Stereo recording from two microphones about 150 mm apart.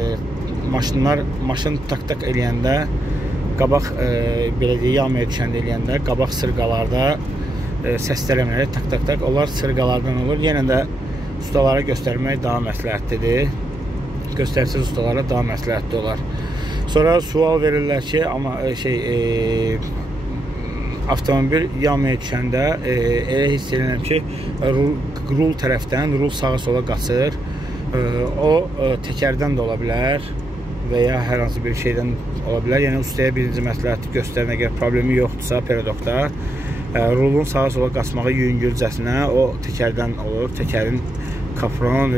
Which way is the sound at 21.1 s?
25° right (ahead or behind).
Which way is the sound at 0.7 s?
25° right (ahead or behind).